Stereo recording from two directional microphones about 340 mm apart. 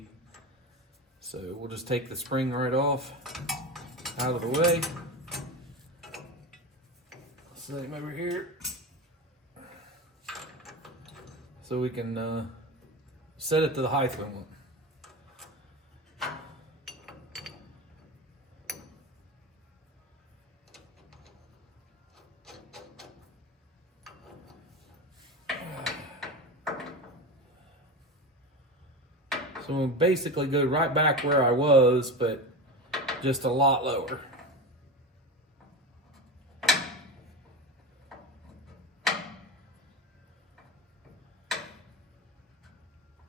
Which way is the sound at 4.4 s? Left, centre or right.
Centre.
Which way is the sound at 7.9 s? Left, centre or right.
Centre.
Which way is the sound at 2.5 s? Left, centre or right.
Centre.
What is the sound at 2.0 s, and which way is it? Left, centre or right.
Speech, centre.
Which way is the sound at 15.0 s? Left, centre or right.
Centre.